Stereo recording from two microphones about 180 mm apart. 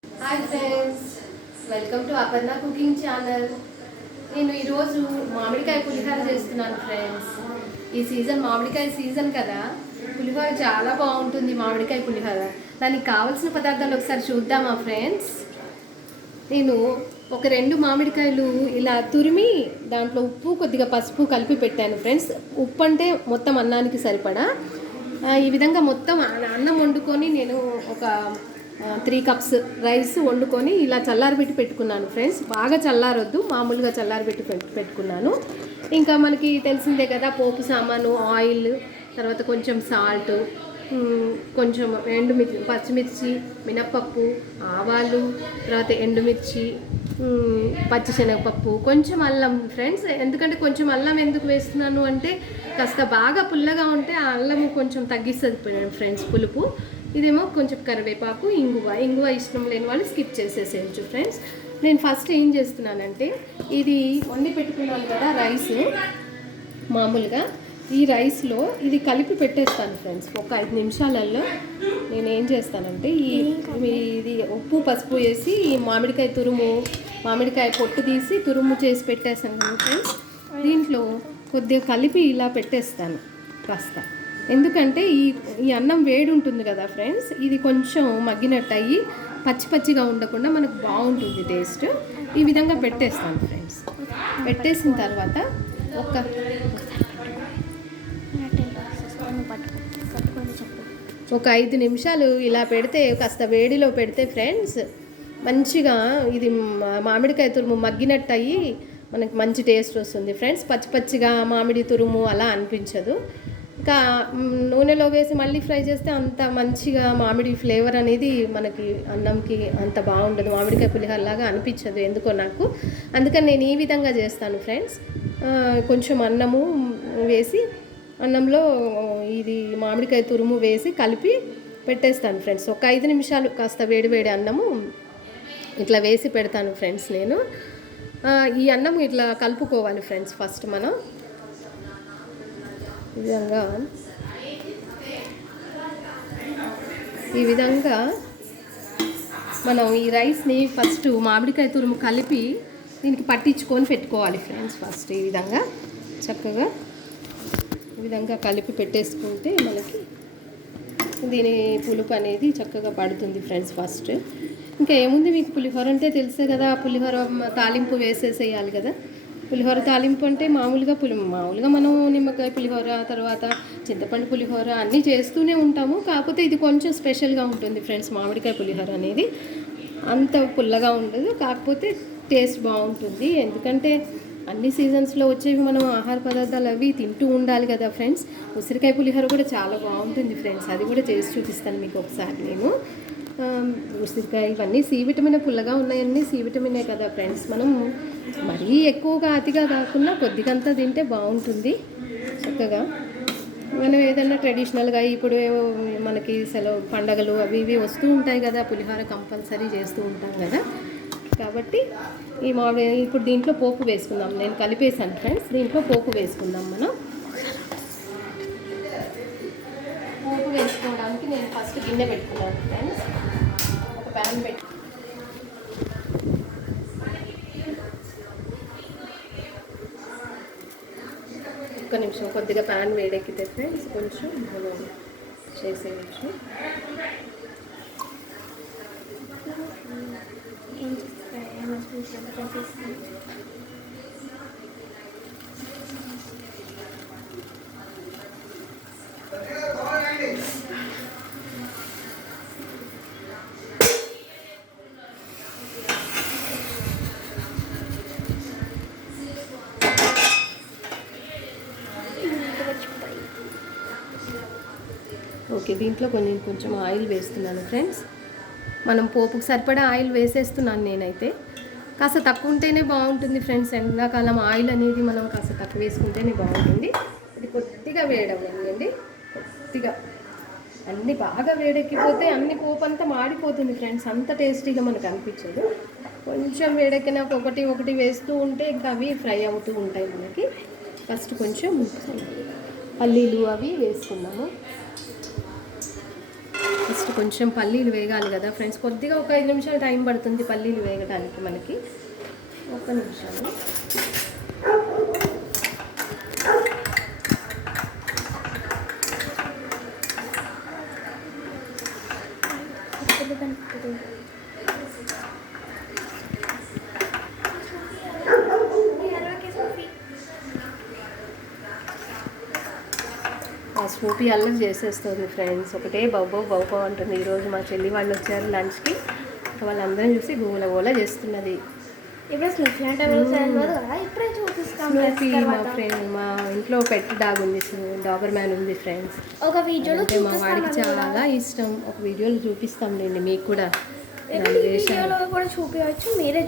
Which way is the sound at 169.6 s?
45° left (ahead or behind).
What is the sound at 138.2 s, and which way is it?
Speech, 60° left (ahead or behind).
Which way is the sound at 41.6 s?
60° left (ahead or behind).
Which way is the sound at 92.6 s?
65° left (ahead or behind).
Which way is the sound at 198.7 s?
45° left (ahead or behind).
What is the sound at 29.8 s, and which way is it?
A woman's voice, 15° left (ahead or behind).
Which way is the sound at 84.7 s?
50° left (ahead or behind).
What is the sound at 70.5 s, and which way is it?
A woman's voice, 20° left (ahead or behind).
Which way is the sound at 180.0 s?
40° left (ahead or behind).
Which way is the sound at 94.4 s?
50° left (ahead or behind).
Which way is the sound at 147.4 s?
50° left (ahead or behind).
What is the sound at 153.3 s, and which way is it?
Speech, 50° left (ahead or behind).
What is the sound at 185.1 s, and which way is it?
A woman's voice, 40° left (ahead or behind).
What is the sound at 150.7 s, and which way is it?
A woman's voice, 65° left (ahead or behind).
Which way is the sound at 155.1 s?
35° left (ahead or behind).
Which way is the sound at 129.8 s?
50° left (ahead or behind).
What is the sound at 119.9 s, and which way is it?
A woman's voice, 50° left (ahead or behind).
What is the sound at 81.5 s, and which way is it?
A woman's voice, 45° left (ahead or behind).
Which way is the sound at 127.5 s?
50° left (ahead or behind).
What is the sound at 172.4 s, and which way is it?
A woman's voice, 50° left (ahead or behind).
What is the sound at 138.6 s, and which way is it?
A woman's voice, 60° left (ahead or behind).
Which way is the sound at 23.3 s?
30° left (ahead or behind).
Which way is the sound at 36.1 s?
25° left (ahead or behind).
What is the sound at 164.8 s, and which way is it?
A woman's voice, 45° left (ahead or behind).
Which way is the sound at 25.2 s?
40° left (ahead or behind).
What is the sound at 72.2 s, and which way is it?
A woman's voice, 35° left (ahead or behind).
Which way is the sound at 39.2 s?
65° left (ahead or behind).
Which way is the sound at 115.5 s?
50° left (ahead or behind).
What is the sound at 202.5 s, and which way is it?
A woman's voice, 45° left (ahead or behind).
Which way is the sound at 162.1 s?
45° left (ahead or behind).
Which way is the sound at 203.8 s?
50° left (ahead or behind).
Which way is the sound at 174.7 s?
50° left (ahead or behind).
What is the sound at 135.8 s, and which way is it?
A woman's voice, 50° left (ahead or behind).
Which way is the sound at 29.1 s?
35° left (ahead or behind).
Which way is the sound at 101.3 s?
55° left (ahead or behind).